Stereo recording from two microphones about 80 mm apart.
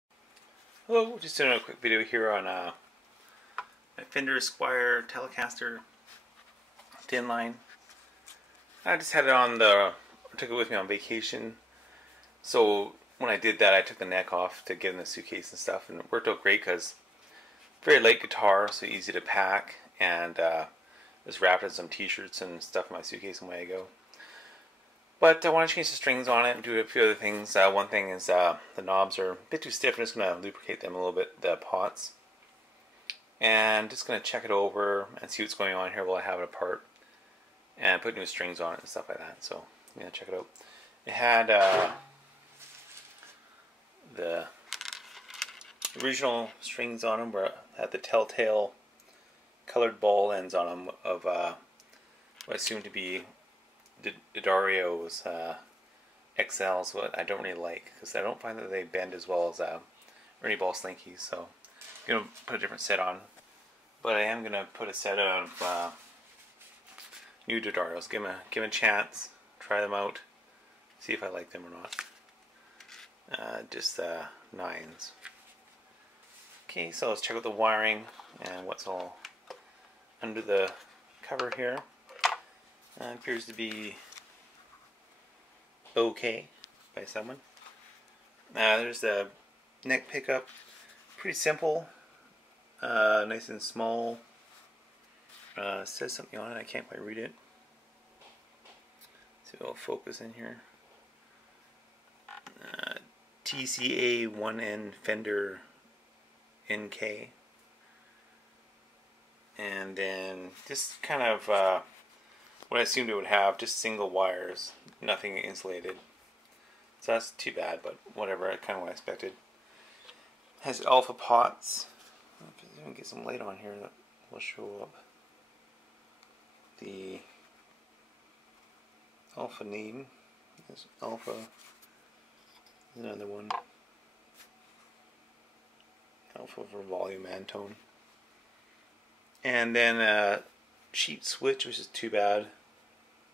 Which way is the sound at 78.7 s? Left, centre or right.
Centre.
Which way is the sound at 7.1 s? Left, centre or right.
Centre.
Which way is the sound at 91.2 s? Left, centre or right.
Centre.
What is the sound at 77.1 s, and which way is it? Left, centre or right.
Speech, centre.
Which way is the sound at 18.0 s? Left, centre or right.
Centre.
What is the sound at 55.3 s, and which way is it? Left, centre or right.
Speech, centre.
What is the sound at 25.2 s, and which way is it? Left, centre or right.
Speech, centre.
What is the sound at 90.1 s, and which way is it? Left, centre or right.
Speech, centre.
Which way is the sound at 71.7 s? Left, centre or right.
Centre.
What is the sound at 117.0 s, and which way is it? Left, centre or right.
Speech, centre.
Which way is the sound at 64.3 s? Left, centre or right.
Right.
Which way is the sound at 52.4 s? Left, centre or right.
Centre.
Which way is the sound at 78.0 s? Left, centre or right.
Centre.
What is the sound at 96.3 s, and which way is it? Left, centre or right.
Speech, centre.